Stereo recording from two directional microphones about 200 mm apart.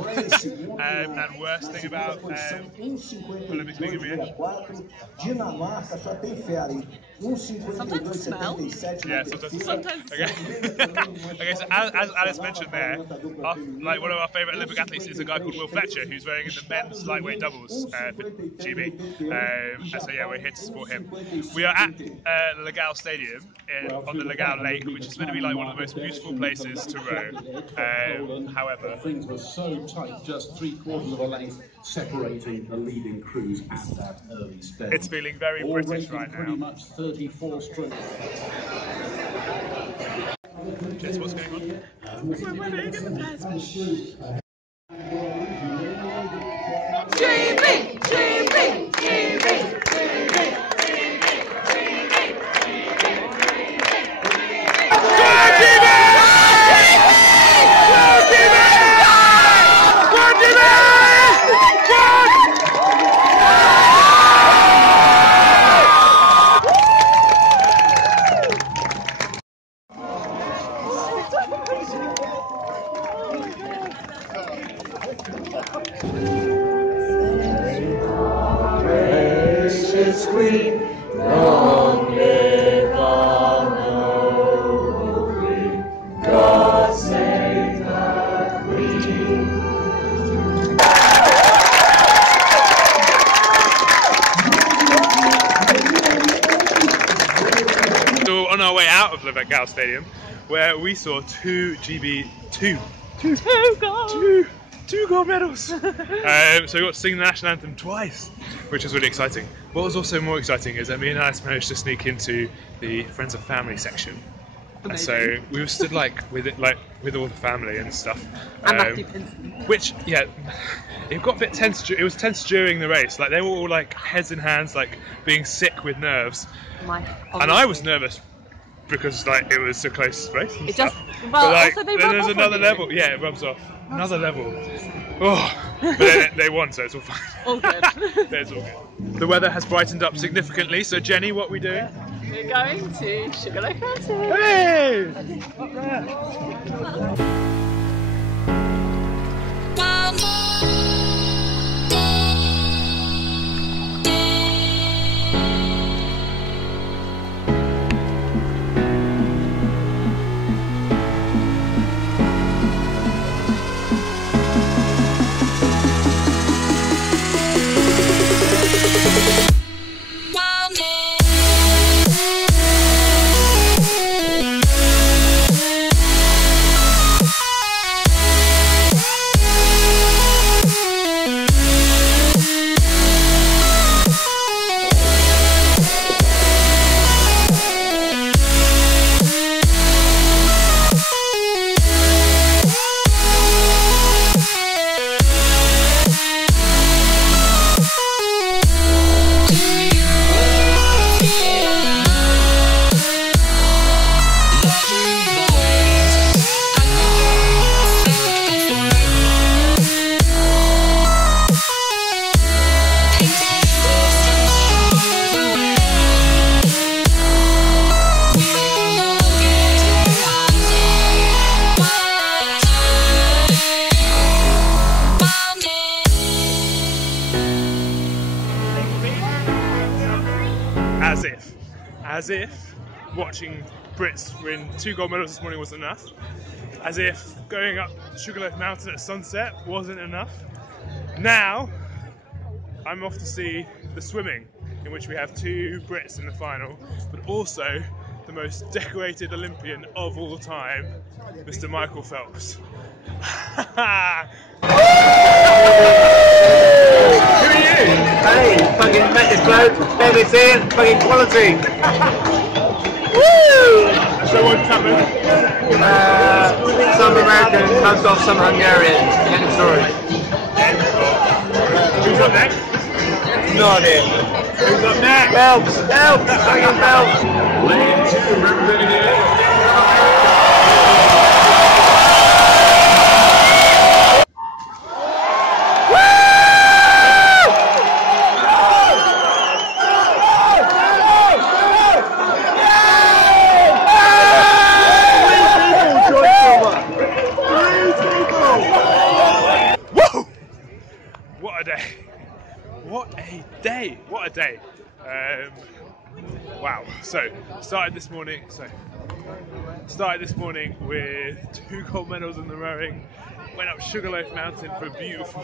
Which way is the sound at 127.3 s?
5° right (ahead or behind).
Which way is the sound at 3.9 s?
10° right (ahead or behind).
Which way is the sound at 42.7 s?
5° left (ahead or behind).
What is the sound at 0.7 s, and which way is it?
A man's voice, 10° right (ahead or behind).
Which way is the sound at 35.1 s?
Centre (ahead or behind).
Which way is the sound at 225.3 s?
Centre (ahead or behind).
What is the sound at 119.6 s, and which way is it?
Speech, centre (ahead or behind).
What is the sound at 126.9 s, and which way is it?
Speech, 20° left (ahead or behind).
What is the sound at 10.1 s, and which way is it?
A man's voice, 5° right (ahead or behind).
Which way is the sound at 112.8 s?
Centre (ahead or behind).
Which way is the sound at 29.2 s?
55° left (ahead or behind).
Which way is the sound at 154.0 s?
Centre (ahead or behind).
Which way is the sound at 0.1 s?
15° right (ahead or behind).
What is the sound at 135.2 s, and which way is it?
A man's voice, centre (ahead or behind).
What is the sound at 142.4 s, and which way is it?
Speech, 20° left (ahead or behind).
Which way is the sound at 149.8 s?
Centre (ahead or behind).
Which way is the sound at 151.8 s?
Centre (ahead or behind).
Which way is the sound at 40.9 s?
10° right (ahead or behind).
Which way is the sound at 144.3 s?
Centre (ahead or behind).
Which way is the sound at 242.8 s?
5° left (ahead or behind).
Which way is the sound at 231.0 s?
Centre (ahead or behind).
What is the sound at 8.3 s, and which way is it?
Speech, 10° left (ahead or behind).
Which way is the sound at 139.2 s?
10° left (ahead or behind).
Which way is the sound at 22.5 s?
Centre (ahead or behind).